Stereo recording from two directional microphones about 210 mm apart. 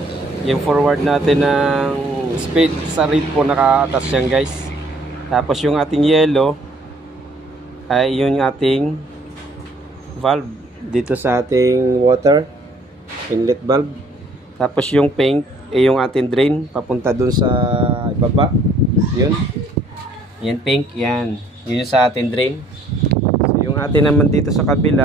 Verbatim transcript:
yung forward natin ng spade sa reed po naka-attach yan guys. Tapos yung ating yellow ay yung ating valve dito sa ating water inlet valve. Tapos yung pink ay yung ating drain papunta dun sa ibaba. Yun. Yan pink, yan. Yun yung sa ating drain. So yung atin naman dito sa kabila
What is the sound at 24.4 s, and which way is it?
Speech, centre (ahead or behind).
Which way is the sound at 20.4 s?
Centre (ahead or behind).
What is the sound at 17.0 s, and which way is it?
Speech, 15° right (ahead or behind).